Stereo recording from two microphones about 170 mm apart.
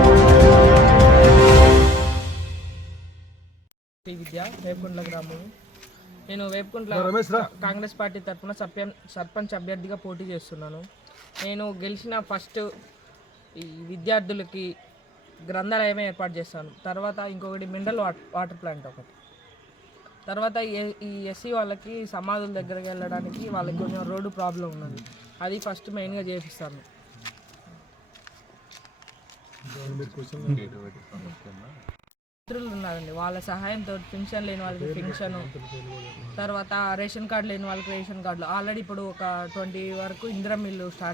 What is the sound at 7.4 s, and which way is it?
A man's voice, 30° left (ahead or behind).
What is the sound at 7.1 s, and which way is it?
Speech, 20° left (ahead or behind).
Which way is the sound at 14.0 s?
25° left (ahead or behind).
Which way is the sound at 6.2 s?
35° left (ahead or behind).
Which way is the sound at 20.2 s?
30° left (ahead or behind).